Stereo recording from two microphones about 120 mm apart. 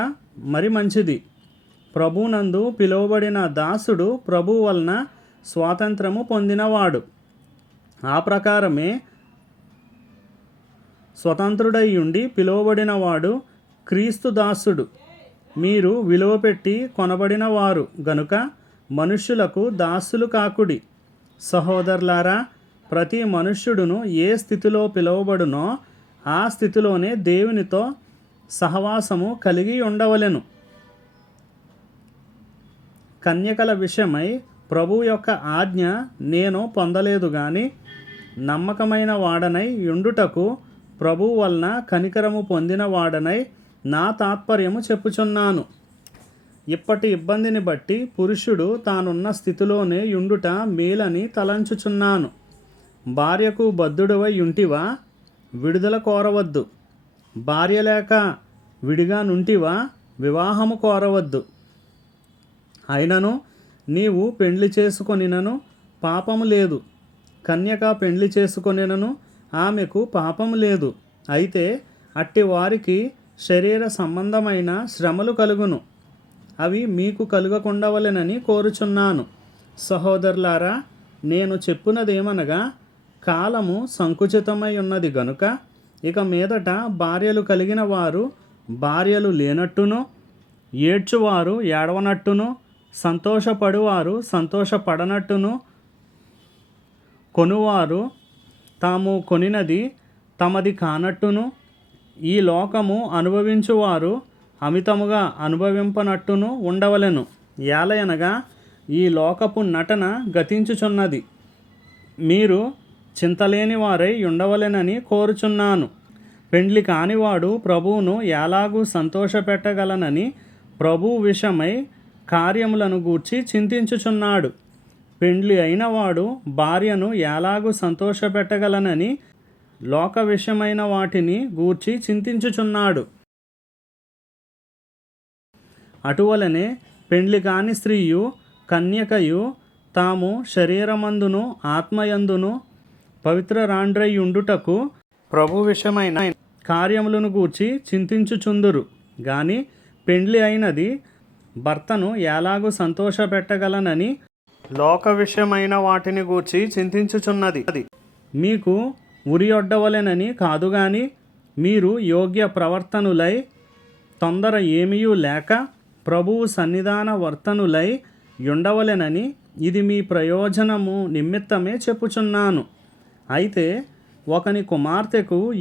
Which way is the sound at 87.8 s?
30° left (ahead or behind).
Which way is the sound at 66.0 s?
30° left (ahead or behind).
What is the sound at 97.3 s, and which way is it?
Speech, 10° left (ahead or behind).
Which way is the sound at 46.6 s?
35° left (ahead or behind).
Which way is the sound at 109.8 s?
15° left (ahead or behind).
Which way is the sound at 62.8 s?
35° left (ahead or behind).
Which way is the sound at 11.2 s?
25° left (ahead or behind).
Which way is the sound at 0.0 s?
25° left (ahead or behind).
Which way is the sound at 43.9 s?
30° left (ahead or behind).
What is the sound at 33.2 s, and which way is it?
Speech, 30° left (ahead or behind).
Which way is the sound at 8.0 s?
25° left (ahead or behind).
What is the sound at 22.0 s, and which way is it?
Speech, 30° left (ahead or behind).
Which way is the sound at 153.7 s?
15° left (ahead or behind).